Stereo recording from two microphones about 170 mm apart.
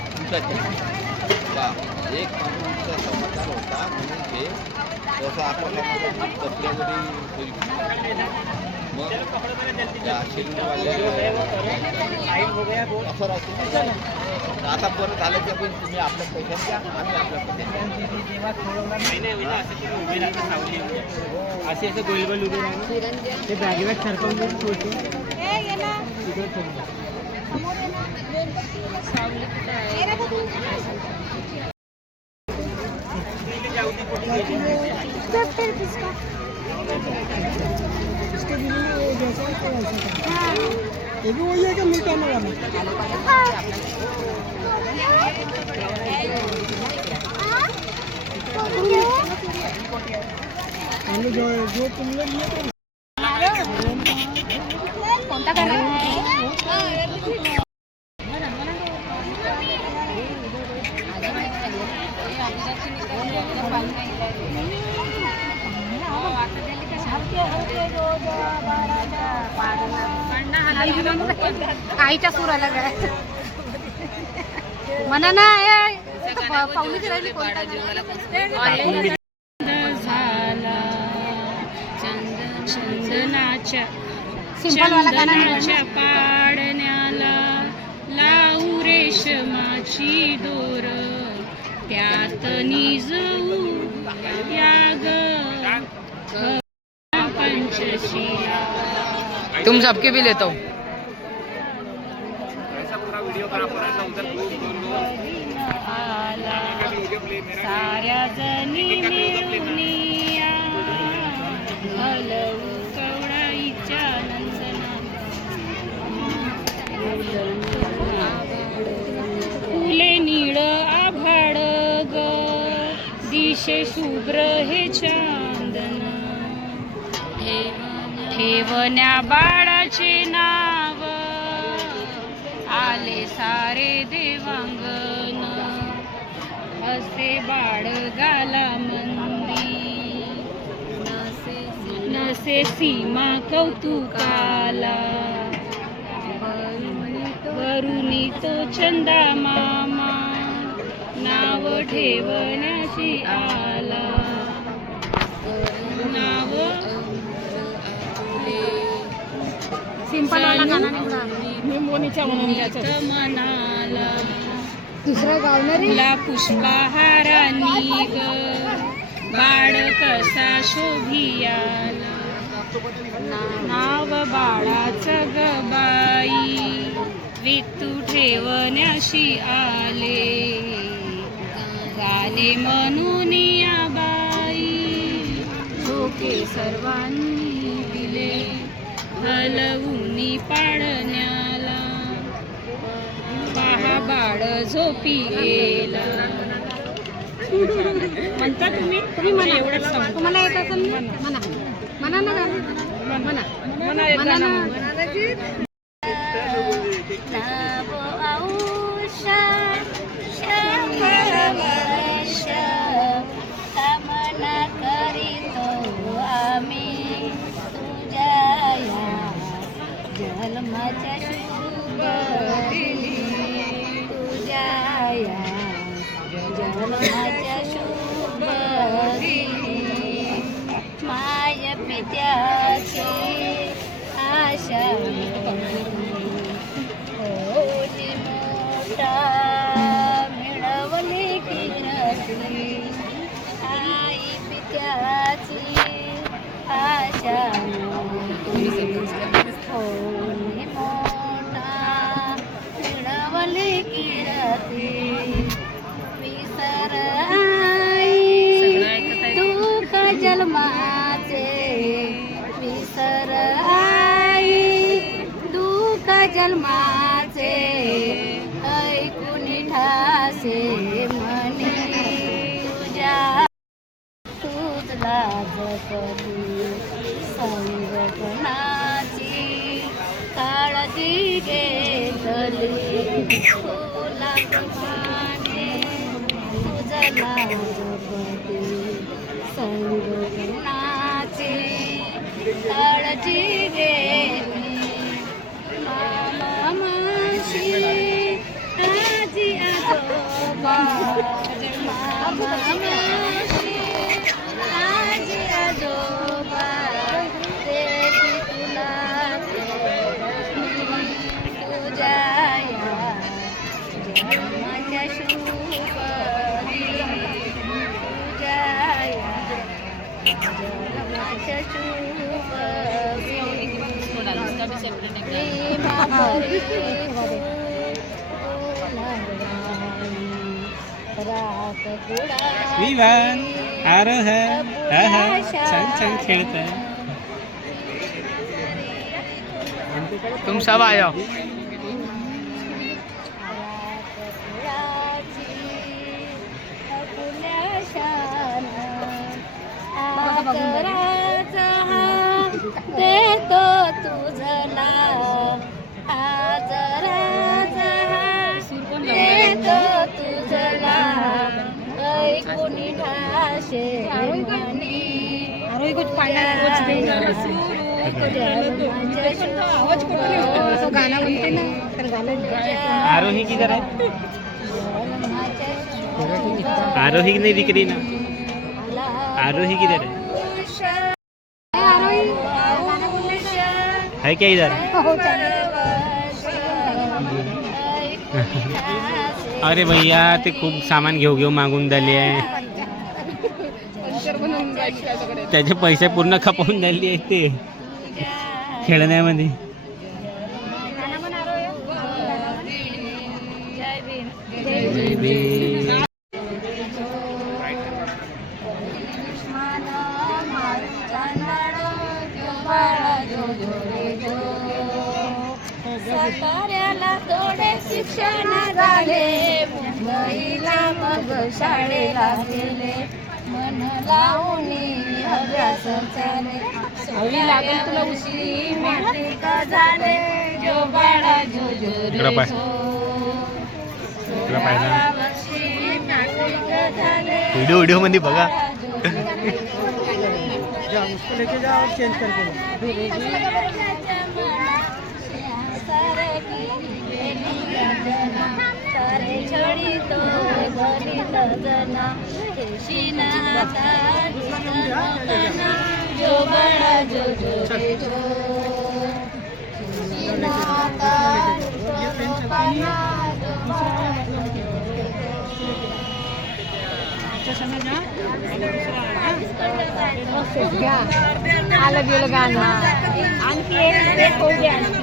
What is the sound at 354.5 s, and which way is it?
Female singing, 25° left (ahead or behind).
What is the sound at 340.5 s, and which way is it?
Speech, 10° left (ahead or behind).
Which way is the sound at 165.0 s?
50° left (ahead or behind).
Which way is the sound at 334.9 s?
65° right (ahead or behind).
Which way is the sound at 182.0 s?
50° right (ahead or behind).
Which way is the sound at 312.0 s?
15° left (ahead or behind).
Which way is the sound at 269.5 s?
20° right (ahead or behind).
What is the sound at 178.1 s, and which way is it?
Speech, 30° right (ahead or behind).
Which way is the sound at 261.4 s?
20° right (ahead or behind).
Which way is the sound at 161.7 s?
40° right (ahead or behind).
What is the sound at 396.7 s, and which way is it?
A man's voice, 50° right (ahead or behind).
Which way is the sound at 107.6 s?
20° right (ahead or behind).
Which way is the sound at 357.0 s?
20° right (ahead or behind).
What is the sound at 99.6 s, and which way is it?
A man's voice, 25° right (ahead or behind).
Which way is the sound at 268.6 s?
20° right (ahead or behind).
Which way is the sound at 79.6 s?
90° right.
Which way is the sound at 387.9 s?
15° right (ahead or behind).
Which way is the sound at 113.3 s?
50° right (ahead or behind).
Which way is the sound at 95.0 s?
90° right.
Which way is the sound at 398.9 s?
60° right (ahead or behind).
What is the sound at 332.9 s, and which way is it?
Music, 70° right (ahead or behind).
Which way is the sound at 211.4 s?
70° right (ahead or behind).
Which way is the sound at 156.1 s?
75° right (ahead or behind).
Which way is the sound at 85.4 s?
80° right.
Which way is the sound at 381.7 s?
50° left (ahead or behind).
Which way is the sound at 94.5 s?
90° right.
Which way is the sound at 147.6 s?
50° right (ahead or behind).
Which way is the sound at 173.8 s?
30° right (ahead or behind).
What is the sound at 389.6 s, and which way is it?
A man's voice, 25° right (ahead or behind).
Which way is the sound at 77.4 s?
90° right.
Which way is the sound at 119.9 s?
50° right (ahead or behind).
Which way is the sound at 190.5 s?
50° right (ahead or behind).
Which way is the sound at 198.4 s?
90° right.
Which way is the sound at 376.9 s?
20° right (ahead or behind).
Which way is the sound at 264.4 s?
90° right.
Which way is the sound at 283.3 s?
45° right (ahead or behind).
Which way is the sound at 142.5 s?
60° right (ahead or behind).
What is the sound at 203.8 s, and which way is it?
Speech, 55° right (ahead or behind).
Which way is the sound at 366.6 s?
90° right.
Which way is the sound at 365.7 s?
40° left (ahead or behind).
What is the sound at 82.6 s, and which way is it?
Music, 85° right.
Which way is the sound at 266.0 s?
15° right (ahead or behind).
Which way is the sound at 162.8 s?
75° right (ahead or behind).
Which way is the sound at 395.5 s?
25° right (ahead or behind).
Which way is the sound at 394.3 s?
65° right (ahead or behind).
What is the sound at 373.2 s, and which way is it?
Speech, 25° right (ahead or behind).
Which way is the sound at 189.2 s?
90° right.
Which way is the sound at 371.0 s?
50° left (ahead or behind).